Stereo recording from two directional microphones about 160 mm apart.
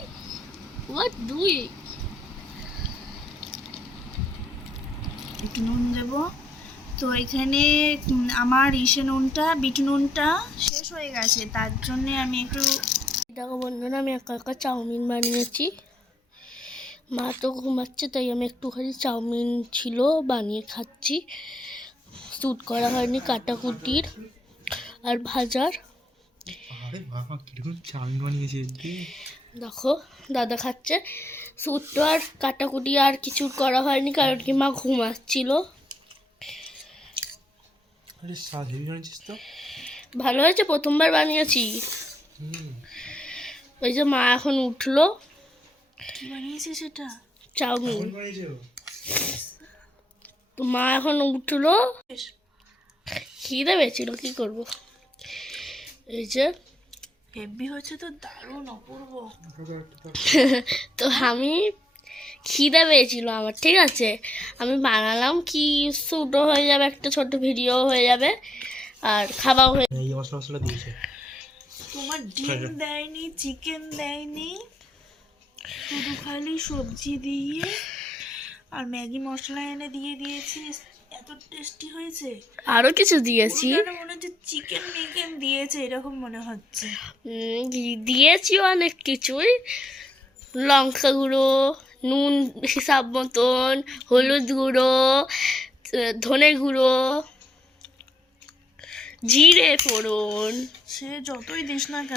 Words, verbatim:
What doing? একটু নুন দেব। তো এখানে আমার ইসে নুনটা বিট নুনটা শেষ হয়ে গেছে, তার জন্য আমি একটু দেখো বন্ধুরা আমি একা একা চাউমিন বানিয়েছি। মা তো ঘুমাচ্ছে তাই আমি একটুখানি চাউমিন ছিল বানিয়ে খাচ্ছি। শ্যুট করা হয়নি কাটাকুটির আর ভাজার। দেখো দাদা খাচ্ছে। শ্যুট তো আর কাটাকুটি আর কিছু করা হয়নি কারণ কি মা ঘুমাচ্ছিল। ভালো হয়েছে, প্রথমবার বানিয়েছি। ওই যে মা এখন উঠলো। কি বানিয়েছে সেটা? চাউমিন। তো মা এখন উঠলো, খিদে পেয়েছিল কি করবো। এই যে হেভি হচ্ছে তো, দারুণ অপূর্ব। তো আমি খিদে পেয়েছিল আমার, ঠিক আছে আমি বানালাম, কি শ্যুটও হয়ে যাবে, একটা ছোট ভিডিও হয়ে যাবে আর খাওয়াও হয়ে যাবে। এই মশলা মশলা দিয়েছে তোমার, ডিম দেয়নি, চিকেন দেয়নি, শুধু খালি সবজি দিয়ে আর ম্যাগি মশলা এনে দিয়ে দিয়েছি। এত টেস্টি হয়েছে। আরো কিছু দিয়েছি, মনে হচ্ছে চিকেন মিকেন দিয়েছে এরকম মনে হচ্ছে। দিয়েছি অনেক কিছুই, লঙ্কা গুঁড়ো, নুন হিসাব মতন, হলুদ গুঁড়ো, ধনে গুঁড়ো, জিরে ফোড়ন, সে যতই দিস না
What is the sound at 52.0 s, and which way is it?
A woman's voice, centre (ahead or behind).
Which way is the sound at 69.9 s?
25° right (ahead or behind).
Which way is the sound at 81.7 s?
10° right (ahead or behind).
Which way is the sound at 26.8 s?
30° right (ahead or behind).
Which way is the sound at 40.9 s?
5° left (ahead or behind).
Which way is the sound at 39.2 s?
Centre (ahead or behind).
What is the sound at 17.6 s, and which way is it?
Speech, 5° left (ahead or behind).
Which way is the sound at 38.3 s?
30° right (ahead or behind).